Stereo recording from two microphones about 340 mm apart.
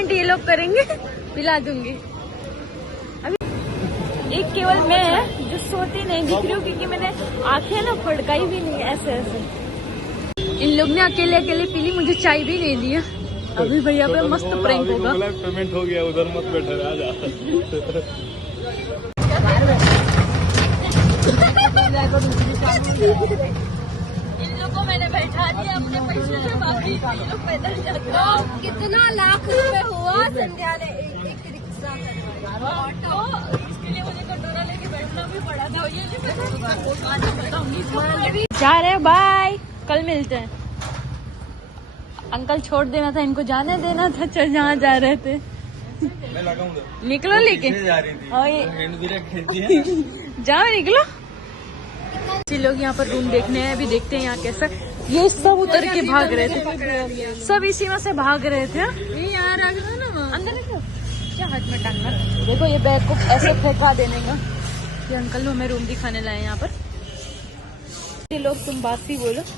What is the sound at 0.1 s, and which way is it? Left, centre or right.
A woman's voice, centre.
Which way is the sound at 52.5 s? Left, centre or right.
Centre.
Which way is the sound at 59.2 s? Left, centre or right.
Left.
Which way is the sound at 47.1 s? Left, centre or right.
Centre.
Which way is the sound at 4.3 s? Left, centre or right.
Centre.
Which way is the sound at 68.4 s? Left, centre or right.
Centre.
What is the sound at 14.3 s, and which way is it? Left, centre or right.
A man's voice, centre.